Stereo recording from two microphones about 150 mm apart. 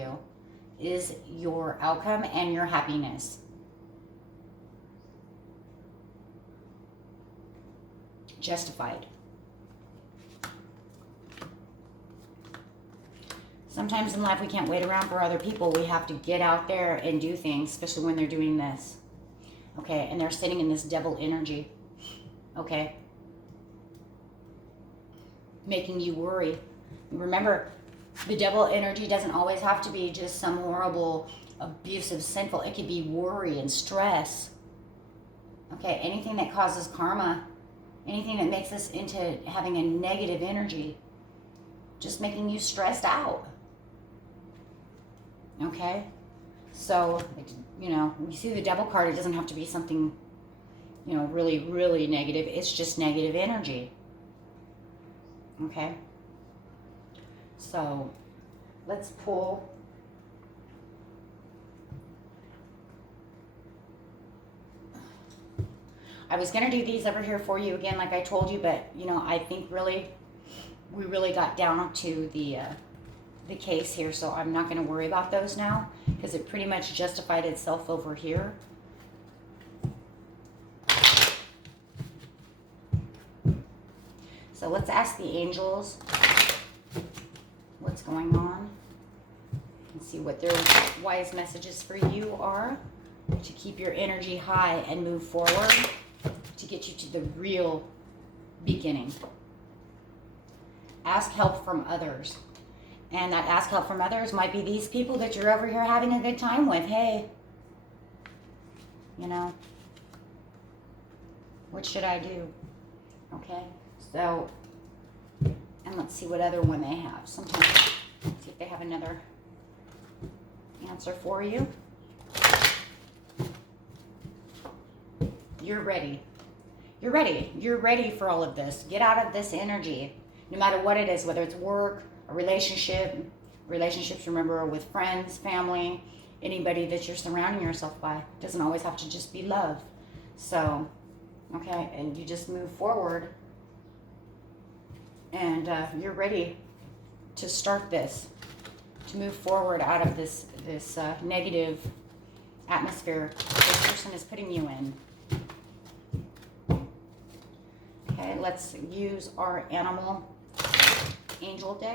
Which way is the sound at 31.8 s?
25° right (ahead or behind).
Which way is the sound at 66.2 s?
35° right (ahead or behind).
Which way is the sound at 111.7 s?
35° right (ahead or behind).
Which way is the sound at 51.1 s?
40° right (ahead or behind).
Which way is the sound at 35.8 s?
25° right (ahead or behind).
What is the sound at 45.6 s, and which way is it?
A woman's voice, 30° right (ahead or behind).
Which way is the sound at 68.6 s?
35° right (ahead or behind).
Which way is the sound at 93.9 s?
35° right (ahead or behind).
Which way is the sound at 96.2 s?
25° right (ahead or behind).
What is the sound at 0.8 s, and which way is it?
A woman's voice, 25° right (ahead or behind).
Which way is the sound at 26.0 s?
35° right (ahead or behind).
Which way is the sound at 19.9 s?
35° right (ahead or behind).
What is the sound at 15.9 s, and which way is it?
Speech, 35° right (ahead or behind).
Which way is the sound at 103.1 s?
40° right (ahead or behind).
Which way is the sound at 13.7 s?
40° right (ahead or behind).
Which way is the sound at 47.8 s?
35° right (ahead or behind).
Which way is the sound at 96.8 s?
40° right (ahead or behind).